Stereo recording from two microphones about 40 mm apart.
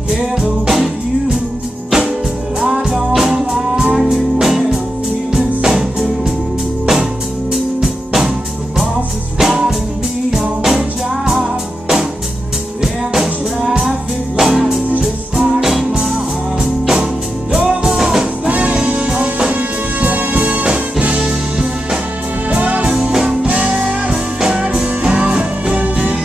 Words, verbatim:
together with you. But I don't like it when I'm feeling so blue. The boss is riding me on the job, and the traffic light is just like a mob. No more things don't be the same. Love is my parent, girl, you gotta believe.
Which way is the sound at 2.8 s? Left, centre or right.
Centre.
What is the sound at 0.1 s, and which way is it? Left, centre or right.
Music, centre.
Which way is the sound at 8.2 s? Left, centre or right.
Centre.